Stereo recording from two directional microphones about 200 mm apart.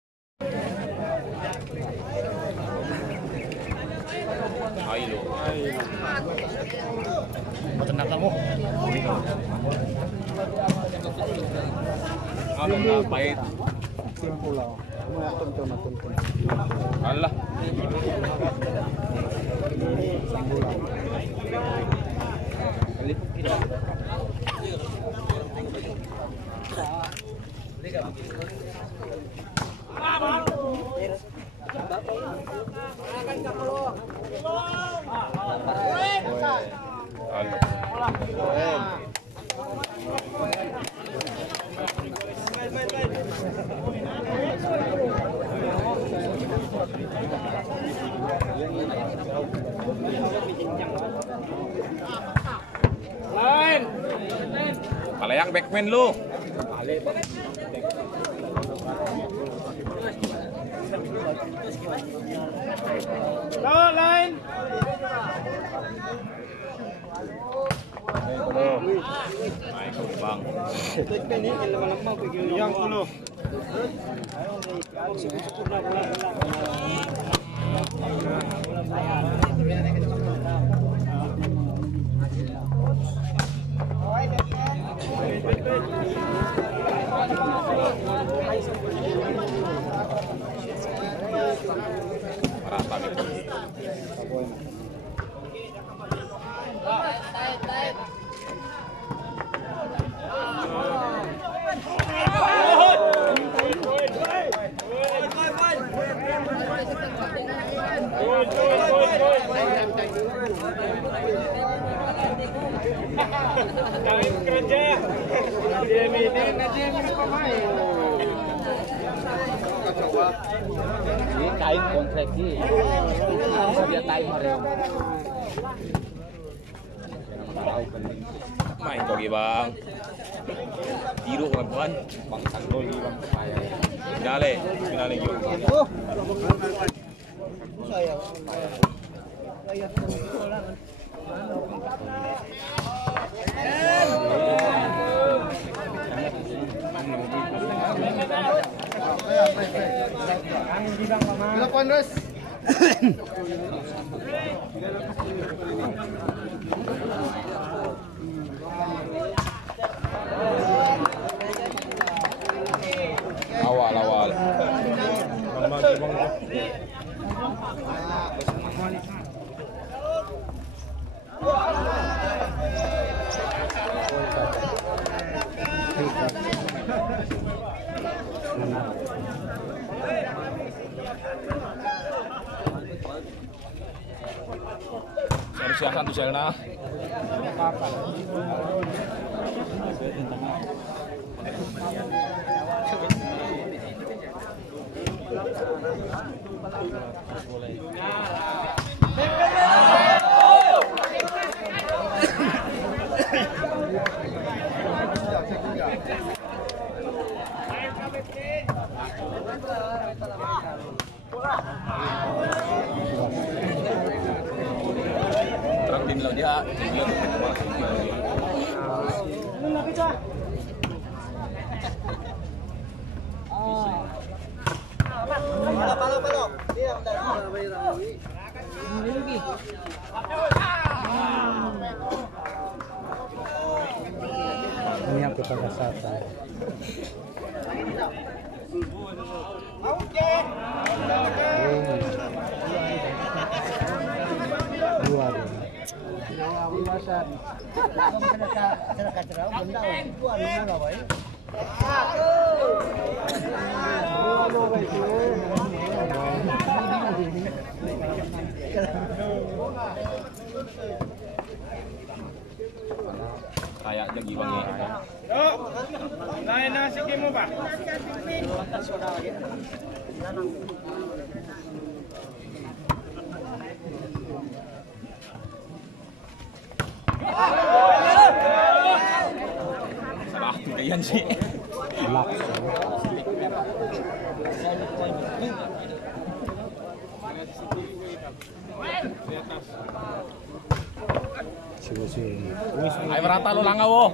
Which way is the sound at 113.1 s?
35° right (ahead or behind).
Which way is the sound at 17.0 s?
5° right (ahead or behind).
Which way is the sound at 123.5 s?
25° right (ahead or behind).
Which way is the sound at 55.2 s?
5° right (ahead or behind).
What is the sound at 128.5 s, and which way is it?
Speech, centre (ahead or behind).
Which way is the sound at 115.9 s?
45° left (ahead or behind).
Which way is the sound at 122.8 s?
40° right (ahead or behind).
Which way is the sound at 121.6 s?
30° right (ahead or behind).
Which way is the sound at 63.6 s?
45° left (ahead or behind).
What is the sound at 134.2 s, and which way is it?
Speech, 5° right (ahead or behind).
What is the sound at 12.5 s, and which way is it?
Speech, 10° right (ahead or behind).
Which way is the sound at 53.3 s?
45° left (ahead or behind).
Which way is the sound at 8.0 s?
45° right (ahead or behind).